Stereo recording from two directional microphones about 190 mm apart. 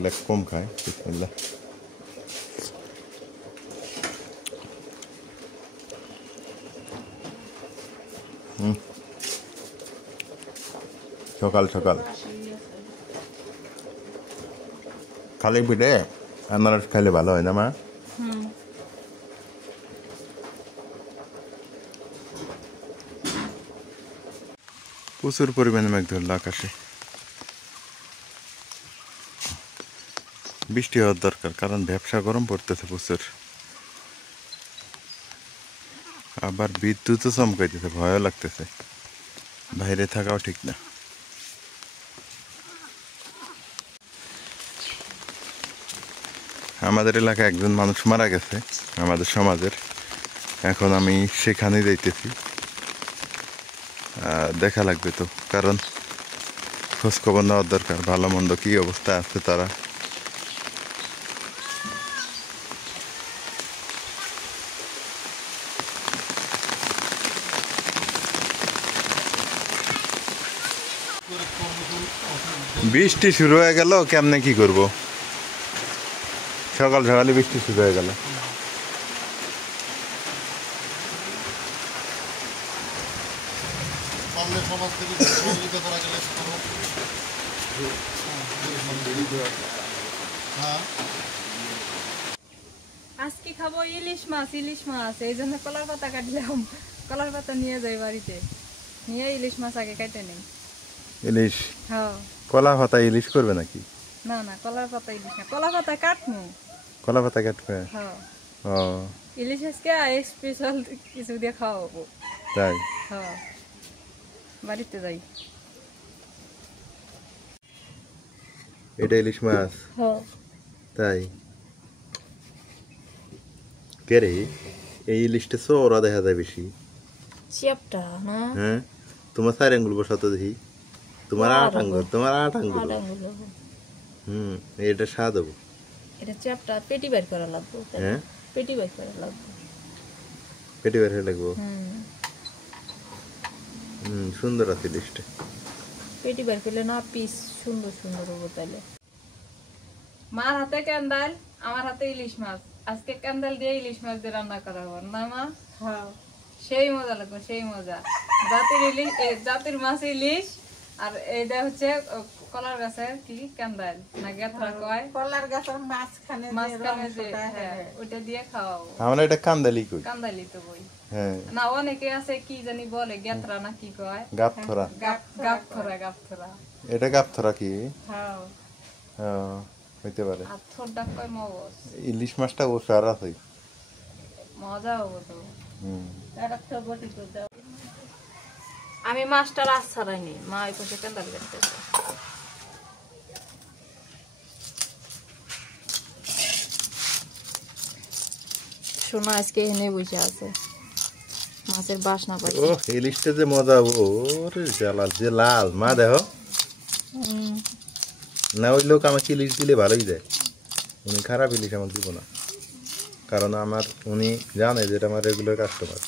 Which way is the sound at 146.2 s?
35° left (ahead or behind).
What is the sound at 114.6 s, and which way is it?
Speech, 10° right (ahead or behind).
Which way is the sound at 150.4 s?
5° left (ahead or behind).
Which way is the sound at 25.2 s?
Centre (ahead or behind).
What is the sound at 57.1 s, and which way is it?
Speech, 5° left (ahead or behind).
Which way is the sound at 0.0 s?
35° left (ahead or behind).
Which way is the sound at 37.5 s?
10° left (ahead or behind).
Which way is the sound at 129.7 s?
Centre (ahead or behind).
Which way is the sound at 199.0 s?
15° left (ahead or behind).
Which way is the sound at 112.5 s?
10° left (ahead or behind).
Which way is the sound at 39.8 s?
Centre (ahead or behind).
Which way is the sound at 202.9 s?
5° left (ahead or behind).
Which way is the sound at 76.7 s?
Centre (ahead or behind).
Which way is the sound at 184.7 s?
5° left (ahead or behind).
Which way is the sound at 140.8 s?
Centre (ahead or behind).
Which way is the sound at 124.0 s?
5° right (ahead or behind).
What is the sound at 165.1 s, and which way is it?
A woman's voice, 15° right (ahead or behind).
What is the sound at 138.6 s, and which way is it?
Speech, 25° left (ahead or behind).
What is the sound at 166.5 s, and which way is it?
A woman's voice, centre (ahead or behind).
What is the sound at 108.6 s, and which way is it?
Speech, 10° left (ahead or behind).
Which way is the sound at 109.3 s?
10° right (ahead or behind).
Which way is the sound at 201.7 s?
20° left (ahead or behind).